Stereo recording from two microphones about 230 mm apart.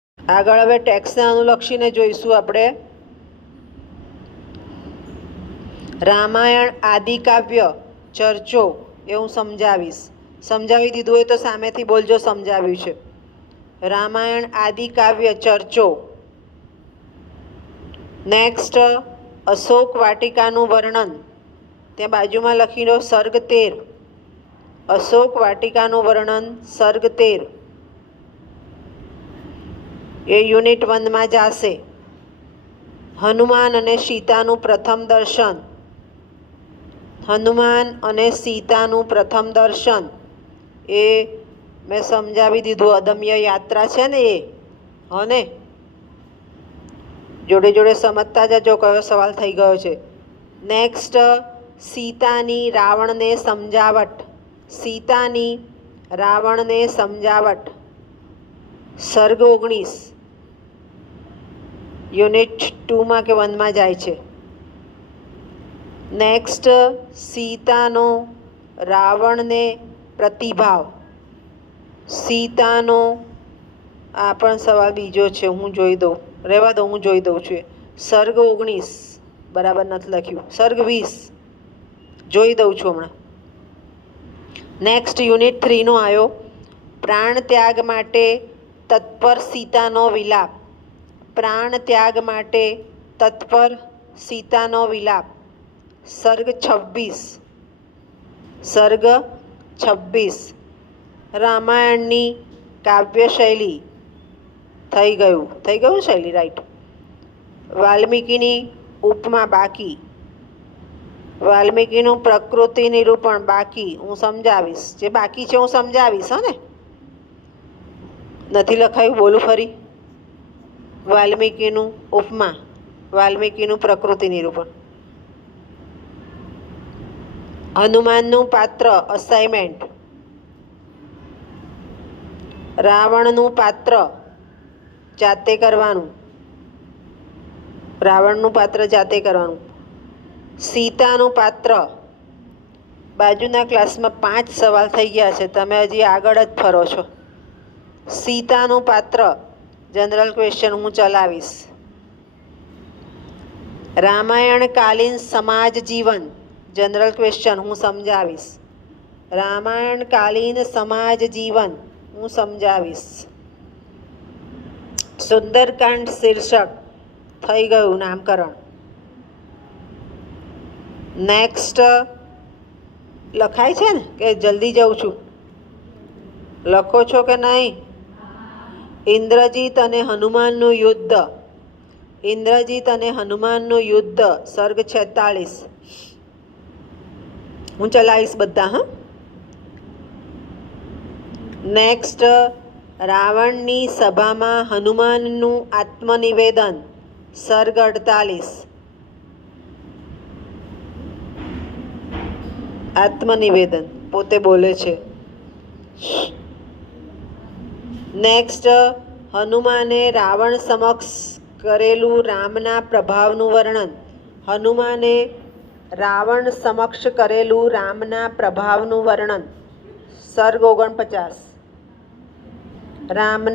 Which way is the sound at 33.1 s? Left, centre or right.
Left.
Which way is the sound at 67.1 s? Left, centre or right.
Left.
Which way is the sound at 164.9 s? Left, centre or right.
Left.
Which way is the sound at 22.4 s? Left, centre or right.
Left.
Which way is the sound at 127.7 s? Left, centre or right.
Left.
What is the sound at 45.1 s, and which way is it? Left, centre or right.
A woman's voice, left.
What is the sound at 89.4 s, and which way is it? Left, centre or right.
A woman's voice, left.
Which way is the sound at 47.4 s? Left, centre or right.
Left.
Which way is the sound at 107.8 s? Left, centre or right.
Left.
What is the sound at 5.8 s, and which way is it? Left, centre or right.
Speech, left.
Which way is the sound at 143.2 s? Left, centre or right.
Left.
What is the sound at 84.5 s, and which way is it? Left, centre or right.
A man's voice, left.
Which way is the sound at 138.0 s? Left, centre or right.
Left.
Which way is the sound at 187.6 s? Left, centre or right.
Left.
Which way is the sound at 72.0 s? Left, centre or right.
Left.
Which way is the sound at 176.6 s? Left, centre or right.
Left.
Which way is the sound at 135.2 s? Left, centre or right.
Left.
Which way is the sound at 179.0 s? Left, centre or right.
Left.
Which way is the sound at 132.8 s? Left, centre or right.
Left.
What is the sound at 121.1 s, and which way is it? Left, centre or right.
A woman's voice, left.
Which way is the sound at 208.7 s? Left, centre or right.
Left.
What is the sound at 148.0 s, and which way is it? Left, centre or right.
A woman's voice, left.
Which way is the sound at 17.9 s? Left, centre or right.
Left.